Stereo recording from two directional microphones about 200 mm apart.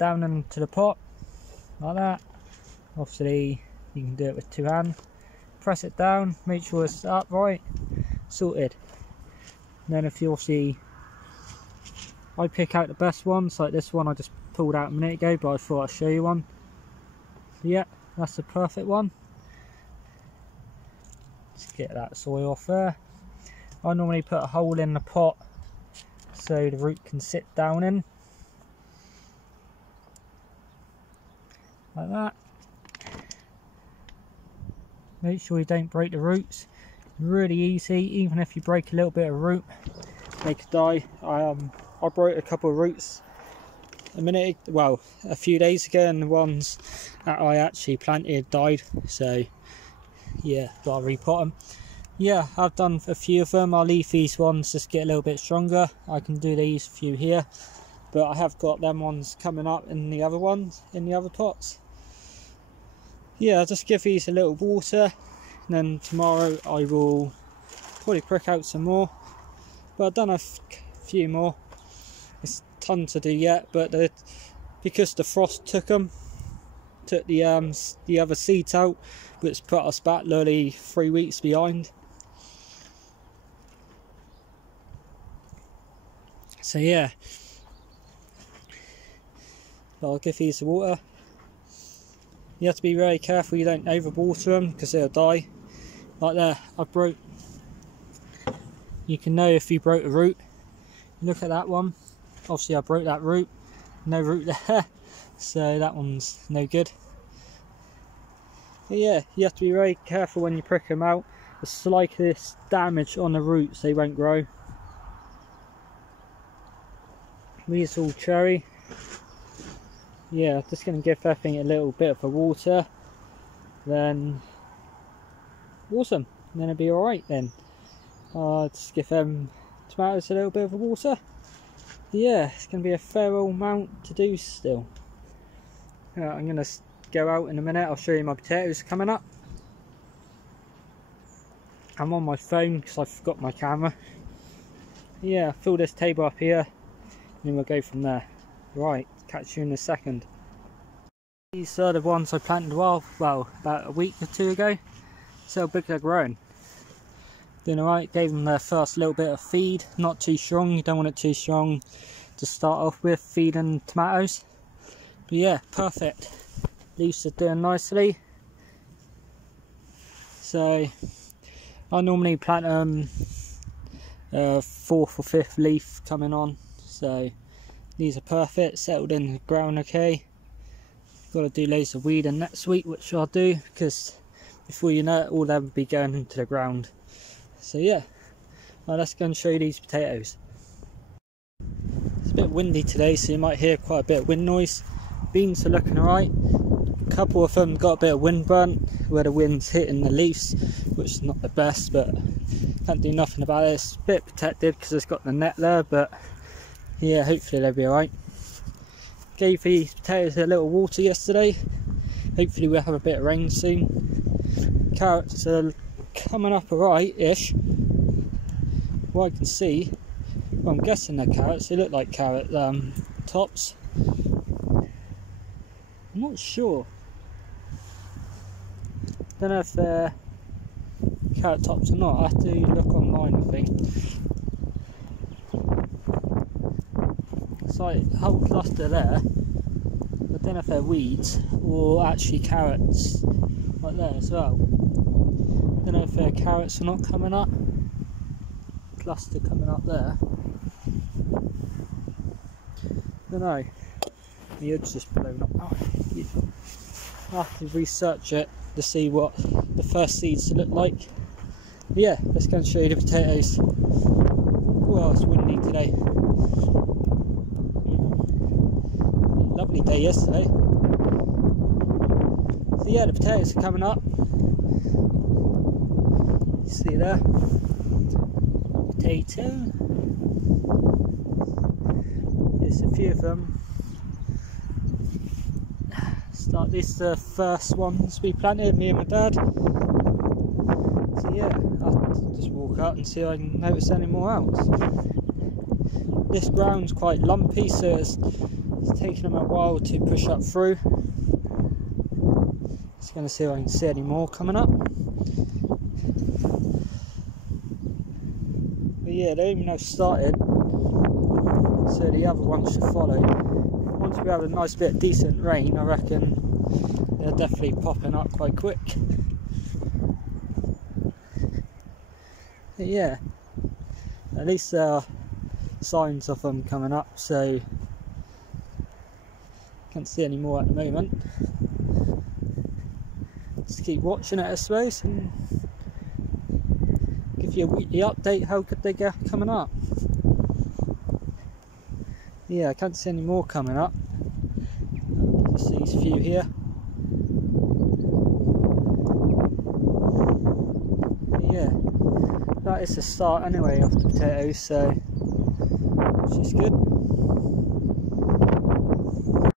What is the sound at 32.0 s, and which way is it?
Speech, 10° left (ahead or behind).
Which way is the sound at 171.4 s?
30° right (ahead or behind).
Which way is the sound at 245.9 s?
30° right (ahead or behind).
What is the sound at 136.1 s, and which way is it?
Speech, 10° left (ahead or behind).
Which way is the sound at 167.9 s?
10° right (ahead or behind).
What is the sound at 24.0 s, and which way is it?
Speech, 10° left (ahead or behind).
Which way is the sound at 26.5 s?
10° left (ahead or behind).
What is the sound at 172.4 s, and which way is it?
Speech, 10° right (ahead or behind).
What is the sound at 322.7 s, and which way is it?
Speech, 20° right (ahead or behind).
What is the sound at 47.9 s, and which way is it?
Speech, 45° right (ahead or behind).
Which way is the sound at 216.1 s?
35° right (ahead or behind).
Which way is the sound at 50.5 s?
35° right (ahead or behind).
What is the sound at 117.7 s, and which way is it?
Speech, 15° left (ahead or behind).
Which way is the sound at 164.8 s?
25° right (ahead or behind).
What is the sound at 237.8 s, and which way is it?
Speech, 25° right (ahead or behind).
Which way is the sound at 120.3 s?
20° left (ahead or behind).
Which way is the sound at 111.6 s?
20° left (ahead or behind).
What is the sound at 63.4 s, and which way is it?
Speech, 45° right (ahead or behind).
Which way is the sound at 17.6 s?
10° left (ahead or behind).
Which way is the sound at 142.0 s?
15° left (ahead or behind).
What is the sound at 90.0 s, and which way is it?
Speech, 30° right (ahead or behind).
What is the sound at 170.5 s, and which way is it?
Speech, 30° right (ahead or behind).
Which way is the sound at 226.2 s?
40° right (ahead or behind).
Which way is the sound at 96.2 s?
35° right (ahead or behind).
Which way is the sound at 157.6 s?
25° right (ahead or behind).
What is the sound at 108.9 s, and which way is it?
Speech, 25° right (ahead or behind).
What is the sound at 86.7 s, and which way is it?
Speech, 45° right (ahead or behind).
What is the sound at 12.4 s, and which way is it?
Speech, 15° left (ahead or behind).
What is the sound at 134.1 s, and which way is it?
Speech, 30° left (ahead or behind).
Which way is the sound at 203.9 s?
10° right (ahead or behind).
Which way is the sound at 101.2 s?
20° right (ahead or behind).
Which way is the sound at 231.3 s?
30° right (ahead or behind).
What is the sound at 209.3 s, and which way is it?
Speech, 15° right (ahead or behind).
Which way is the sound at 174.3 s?
35° right (ahead or behind).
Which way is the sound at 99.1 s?
30° right (ahead or behind).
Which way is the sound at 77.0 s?
40° right (ahead or behind).